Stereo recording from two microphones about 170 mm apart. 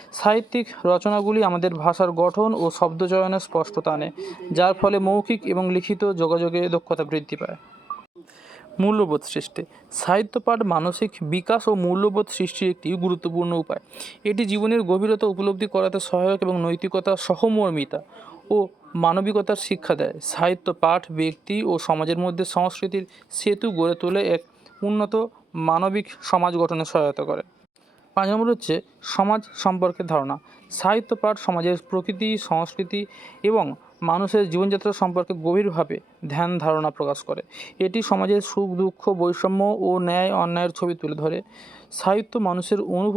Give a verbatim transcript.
সাহিত্যিক রচনাগুলি আমাদের ভাষার গঠন ও শব্দচয়নে স্পষ্টতা আনে, যার ফলে মৌখিক এবং লিখিত যোগাযোগে দক্ষতা বৃদ্ধি পায়। মূল্যবোধ সৃষ্টি। সাহিত্য পাঠ মানসিক বিকাশ ও মূল্যবোধ সৃষ্টির একটি গুরুত্বপূর্ণ উপায়। এটি জীবনের গভীরতা উপলব্ধি করাতে সহায়ক এবং নৈতিকতা, সহমর্মিতা ও মানবিকতার শিক্ষা দেয়। সাহিত্য পাঠ ব্যক্তি ও সমাজের মধ্যে সংস্কৃতির সেতু গড়ে তোলে, এক উন্নত মানবিক সমাজ গঠনে সহায়তা করে। পাঁচ নম্বর হচ্ছে সমাজ সম্পর্কে ধারণা। সাহিত্য পাঠ সমাজের প্রকৃতি, সংস্কৃতি এবং মানুষের জীবনযাত্রা সম্পর্কে গভীরভাবে ধ্যান ধারণা প্রকাশ করে। এটি সমাজের সুখ দুঃখ, বৈষম্য ও ন্যায় অন্যায়ের ছবি তুলে ধরে। সাহিত্য মানুষের অনুভূতি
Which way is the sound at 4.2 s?
30° left (ahead or behind).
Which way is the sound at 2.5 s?
30° left (ahead or behind).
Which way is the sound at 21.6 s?
5° left (ahead or behind).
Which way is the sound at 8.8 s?
5° left (ahead or behind).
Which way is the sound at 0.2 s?
5° left (ahead or behind).